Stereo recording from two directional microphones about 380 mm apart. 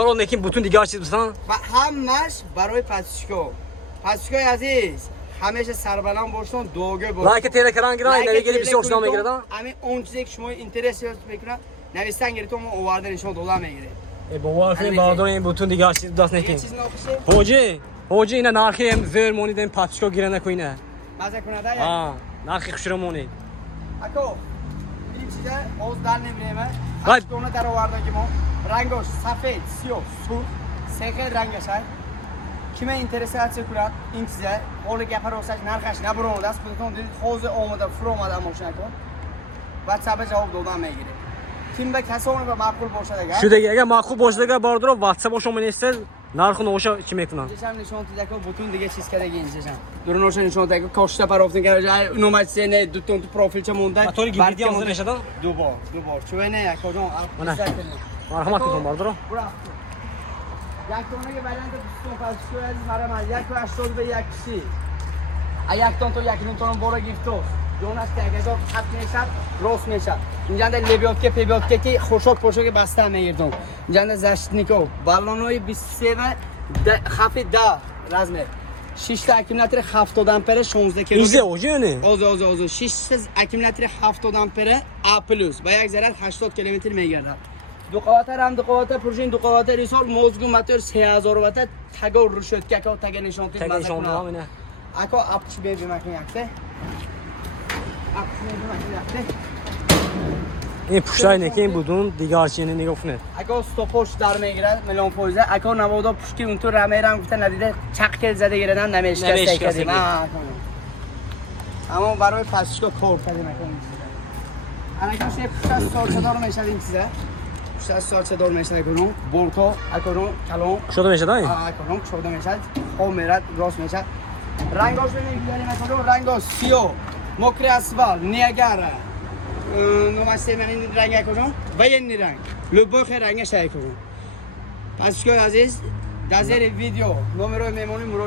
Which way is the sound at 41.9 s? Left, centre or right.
Centre.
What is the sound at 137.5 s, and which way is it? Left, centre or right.
Speech, centre.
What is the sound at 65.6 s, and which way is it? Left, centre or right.
A man's voice, centre.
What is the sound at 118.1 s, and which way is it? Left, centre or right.
Speech, centre.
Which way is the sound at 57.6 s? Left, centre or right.
Centre.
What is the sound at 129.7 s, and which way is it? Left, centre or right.
Speech, centre.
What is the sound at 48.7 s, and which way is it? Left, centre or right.
A man's voice, right.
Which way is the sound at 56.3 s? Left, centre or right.
Right.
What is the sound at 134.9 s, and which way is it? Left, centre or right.
Speech, centre.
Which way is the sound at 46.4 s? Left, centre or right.
Centre.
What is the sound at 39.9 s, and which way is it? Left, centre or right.
A man's voice, centre.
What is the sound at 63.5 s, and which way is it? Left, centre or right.
A man's voice, centre.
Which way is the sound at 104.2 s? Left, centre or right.
Centre.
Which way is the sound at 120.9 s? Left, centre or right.
Centre.